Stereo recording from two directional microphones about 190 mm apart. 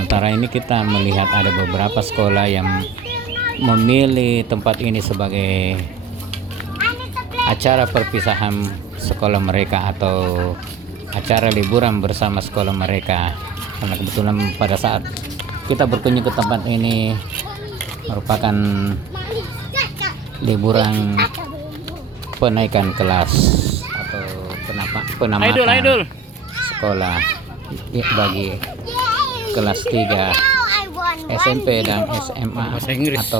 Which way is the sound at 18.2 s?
15° right (ahead or behind).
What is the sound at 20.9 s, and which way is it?
Speech, 10° right (ahead or behind).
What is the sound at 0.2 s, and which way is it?
Speech, 30° right (ahead or behind).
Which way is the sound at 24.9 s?
25° right (ahead or behind).